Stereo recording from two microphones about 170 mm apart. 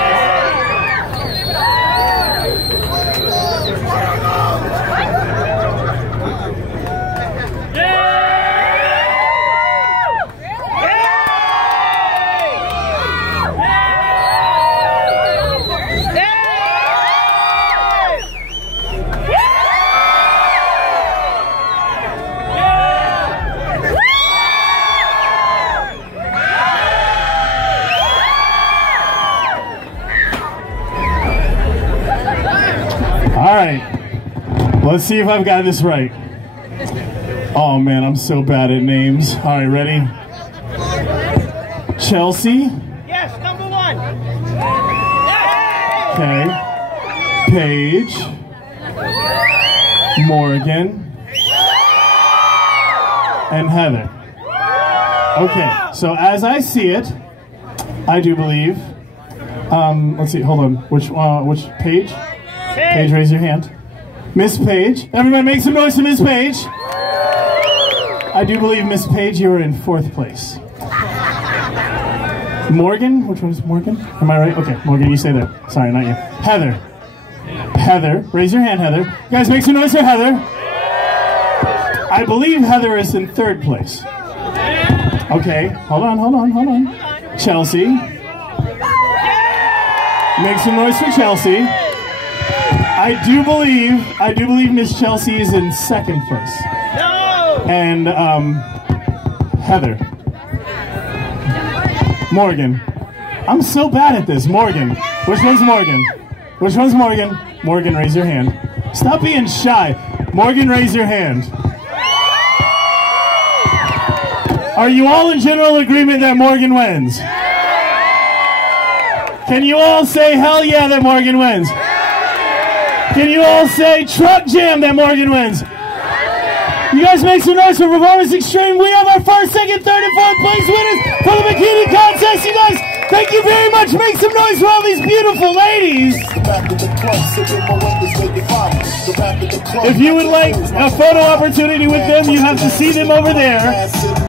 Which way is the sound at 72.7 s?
25° left (ahead or behind).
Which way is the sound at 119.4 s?
20° left (ahead or behind).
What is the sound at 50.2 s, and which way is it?
Speech, 25° left (ahead or behind).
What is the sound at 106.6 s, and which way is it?
A man's voice, 25° left (ahead or behind).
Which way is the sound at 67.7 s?
50° right (ahead or behind).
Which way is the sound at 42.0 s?
30° left (ahead or behind).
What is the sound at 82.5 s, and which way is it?
Speech, 30° left (ahead or behind).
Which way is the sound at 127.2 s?
25° left (ahead or behind).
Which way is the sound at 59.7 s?
25° left (ahead or behind).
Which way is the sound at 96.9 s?
45° left (ahead or behind).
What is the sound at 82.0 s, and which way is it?
Run, 25° left (ahead or behind).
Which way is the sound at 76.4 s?
25° left (ahead or behind).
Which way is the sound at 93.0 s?
25° left (ahead or behind).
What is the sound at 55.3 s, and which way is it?
Speech, 25° left (ahead or behind).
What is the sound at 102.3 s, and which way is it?
A man's voice, 20° left (ahead or behind).